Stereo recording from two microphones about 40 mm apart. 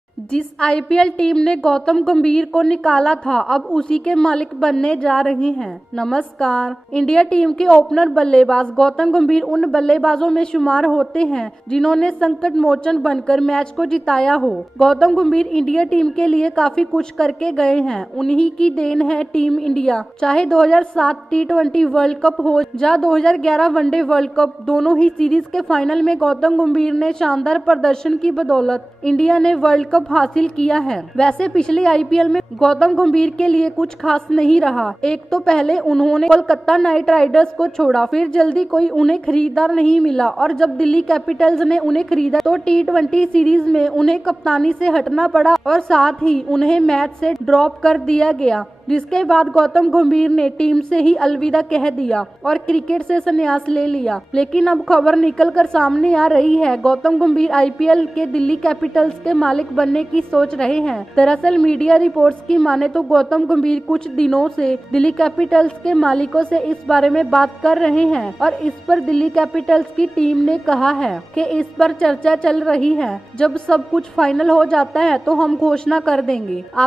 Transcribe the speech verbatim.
जिस IPL team ने गौतम गंभीर को निकाला था अब उसी के मालिक बनने जा रहे हैं। नमस्कार। इंडिया टीम के ओपनर बल्लेबाज गौतम गंभीर उन बल्लेबाजों में शुमार होते हैं जिन्होंने संकट मोचन बनकर मैच को जिताया हो। गौतम गंभीर इंडिया टीम के लिए काफी कुछ करके गए हैं, उन्हीं की देन है टीम इंडिया। चाहे दो हज़ार सात टी ट्वेंटी वर्ल्ड कप हो या दो हज़ार ग्यारह वनडे वर्ल्ड कप, दोनों ही सीरीज के फाइनल में गौतम गंभीर ने शानदार प्रदर्शन की बदौलत इंडिया ने वर्ल्ड कप हासिल किया है। वैसे पिछले आईपीएल में गौतम गंभीर के लिए कुछ खास नहीं रहा। एक तो पहले उन्होंने कोलकाता नाइट राइडर्स को छोड़ा, फिर जल्दी कोई उन्हें खरीदार नहीं मिला और जब दिल्ली कैपिटल्स ने उन्हें खरीदा तो टी ट्वेंटी सीरीज में उन्हें कप्तानी से हटना पड़ा और साथ ही उन्हें मैच से ड्रॉप कर दिया गया, जिसके बाद गौतम गंभीर ने टीम से ही अलविदा कह दिया और क्रिकेट से संन्यास ले लिया। लेकिन अब खबर निकलकर सामने आ रही है गौतम गंभीर आईपीएल के दिल्ली कैपिटल्स के मालिक बनने की सोच रहे हैं। दरअसल मीडिया रिपोर्ट्स की माने तो गौतम गंभीर कुछ दिनों से दिल्ली कैपिटल्स के मालिकों से इस बारे में बात कर रहे हैं और इस पर दिल्ली कैपिटल्स की टीम ने कहा है कि इस पर चर्चा चल रही है। जब सब कुछ फाइनल हो जाता है तो हम घोषणा कर देंगे।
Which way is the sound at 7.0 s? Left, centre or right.
Centre.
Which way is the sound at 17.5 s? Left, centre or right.
Left.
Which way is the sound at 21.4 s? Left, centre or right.
Centre.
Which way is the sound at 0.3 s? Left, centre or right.
Left.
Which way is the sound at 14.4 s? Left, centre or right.
Centre.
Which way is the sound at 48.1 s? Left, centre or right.
Left.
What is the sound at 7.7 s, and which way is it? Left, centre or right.
A woman's voice, left.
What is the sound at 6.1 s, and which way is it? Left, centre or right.
A woman's voice, left.